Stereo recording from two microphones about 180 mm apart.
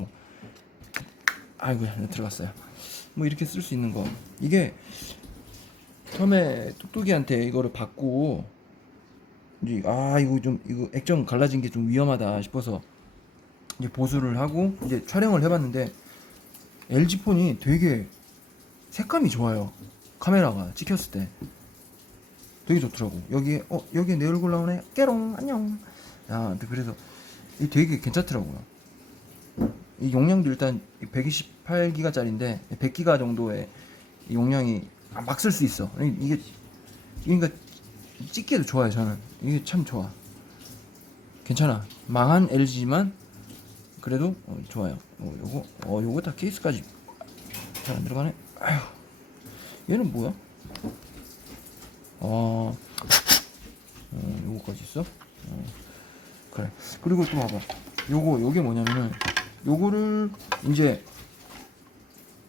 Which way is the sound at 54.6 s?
30° left (ahead or behind).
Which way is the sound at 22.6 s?
25° left (ahead or behind).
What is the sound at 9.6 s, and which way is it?
Speech, 45° left (ahead or behind).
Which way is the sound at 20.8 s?
15° left (ahead or behind).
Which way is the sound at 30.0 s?
25° left (ahead or behind).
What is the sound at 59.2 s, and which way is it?
Dishes, centre (ahead or behind).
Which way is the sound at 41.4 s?
30° left (ahead or behind).